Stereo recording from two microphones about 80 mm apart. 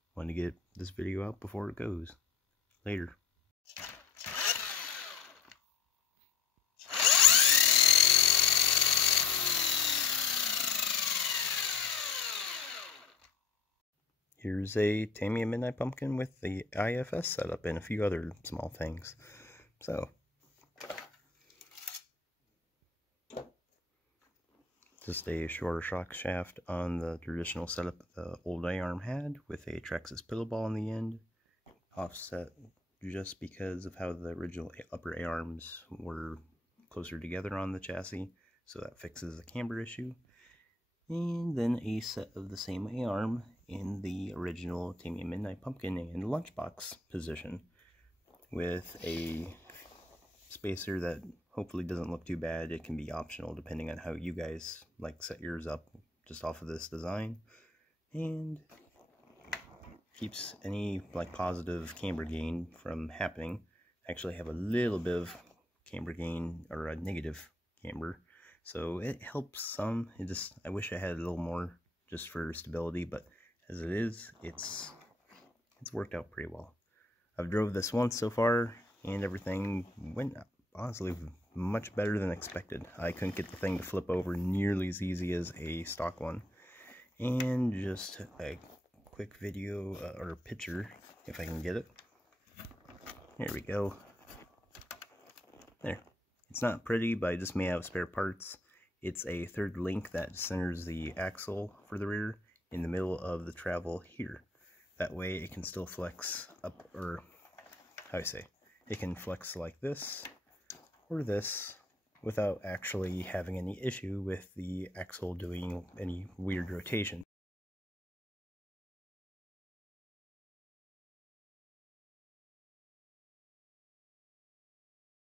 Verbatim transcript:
Want to get this video out before it goes. Later. Here's a Tamiya Midnight Pumpkin with the I F S setup and a few other small things. So, just a shorter shock shaft on the traditional setup the old A-arm had, with a Traxxas pillow ball on the end, offset just because of how the original upper A-arms were closer together on the chassis, so that fixes the camber issue. And then a set of the same A-arm in the original Tamiya Midnight Pumpkin and lunchbox position, with a spacer that hopefully doesn't look too bad. It can be optional depending on how you guys like set yours up just off of this design, and keeps any like positive camber gain from happening. I actually have a little bit of camber gain, or a negative camber, so it helps some. It just, I wish I had a little more just for stability, but as it is, it's it's worked out pretty well. I've drove this once so far, and everything went honestly much better than expected. I couldn't get the thing to flip over nearly as easy as a stock one. And just a quick video, uh, or picture, if I can get it. There we go. There. It's not pretty, but I just may have spare parts. It's a third link that centers the axle for the rear in the middle of the travel here. That way it can still flex up, or how do I say, it can flex like this or this without actually having any issue with the axle doing any weird rotation.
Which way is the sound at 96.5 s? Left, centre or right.
Left.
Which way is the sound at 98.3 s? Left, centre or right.
Left.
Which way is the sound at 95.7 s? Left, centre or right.
Left.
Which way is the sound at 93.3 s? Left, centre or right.
Left.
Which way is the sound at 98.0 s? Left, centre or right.
Centre.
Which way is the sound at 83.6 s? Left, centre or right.
Left.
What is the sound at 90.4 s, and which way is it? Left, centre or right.
Speech, centre.